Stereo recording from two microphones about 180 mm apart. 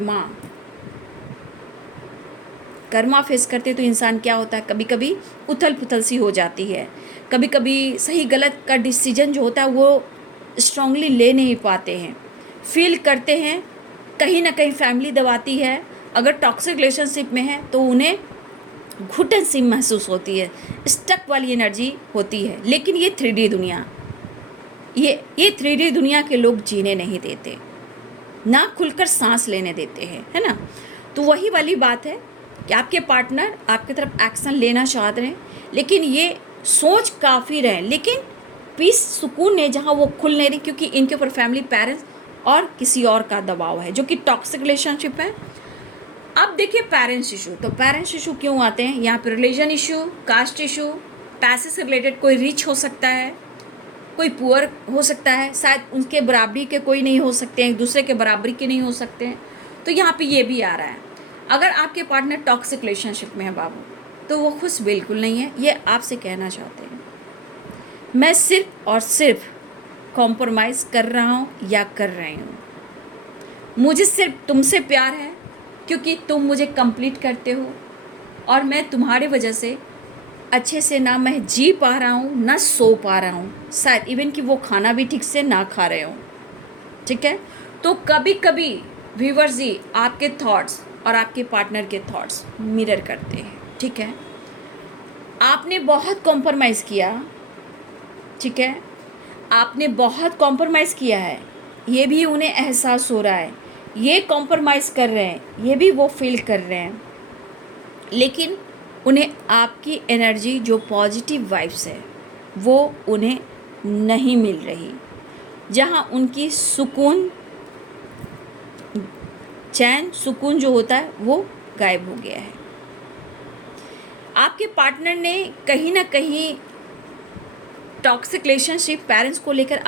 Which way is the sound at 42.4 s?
40° right (ahead or behind).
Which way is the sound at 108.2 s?
45° right (ahead or behind).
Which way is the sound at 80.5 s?
45° right (ahead or behind).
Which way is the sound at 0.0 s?
50° right (ahead or behind).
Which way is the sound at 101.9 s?
50° right (ahead or behind).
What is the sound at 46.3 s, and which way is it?
A woman's voice, 60° right (ahead or behind).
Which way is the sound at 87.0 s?
45° right (ahead or behind).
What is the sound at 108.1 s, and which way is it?
A woman's voice, 40° right (ahead or behind).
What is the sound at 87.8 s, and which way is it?
A woman's voice, 60° right (ahead or behind).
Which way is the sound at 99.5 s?
55° right (ahead or behind).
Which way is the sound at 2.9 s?
45° right (ahead or behind).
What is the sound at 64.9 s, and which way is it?
A woman's voice, 60° right (ahead or behind).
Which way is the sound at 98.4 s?
45° right (ahead or behind).